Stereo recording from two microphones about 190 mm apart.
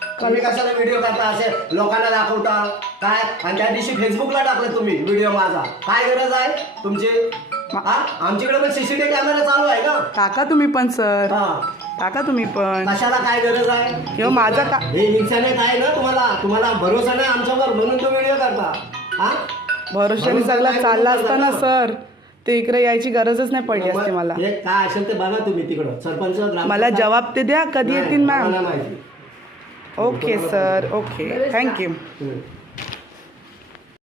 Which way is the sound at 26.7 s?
15° right (ahead or behind).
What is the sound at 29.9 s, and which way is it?
Speech, 20° right (ahead or behind).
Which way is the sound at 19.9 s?
20° right (ahead or behind).